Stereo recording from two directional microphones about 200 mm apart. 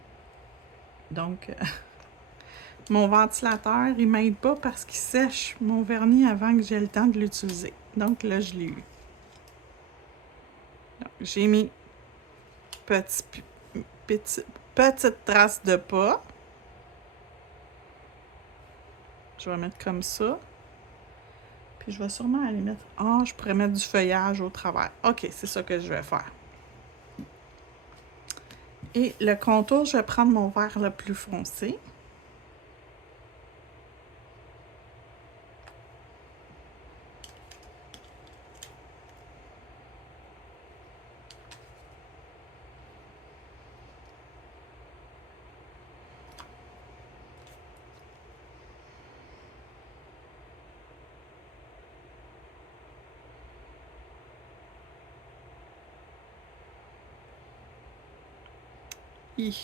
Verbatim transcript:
Donc, euh, mon ventilateur, il ne m'aide pas parce qu'il sèche mon vernis avant que j'ai le temps de l'utiliser. Donc là, je l'ai eu. J'ai mis petit, petit, petite trace de pas. Je vais mettre comme ça. Puis je vais sûrement aller mettre... Ah, oh, je pourrais mettre du feuillage au travers. OK, c'est ça que je vais faire. Et le contour, je vais prendre mon vert le plus foncé.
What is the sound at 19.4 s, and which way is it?
Speech, 50° right (ahead or behind).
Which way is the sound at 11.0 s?
50° right (ahead or behind).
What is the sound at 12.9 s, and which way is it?
Speech, 55° right (ahead or behind).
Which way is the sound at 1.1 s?
45° right (ahead or behind).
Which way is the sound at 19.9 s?
50° right (ahead or behind).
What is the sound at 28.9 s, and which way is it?
Speech, 45° right (ahead or behind).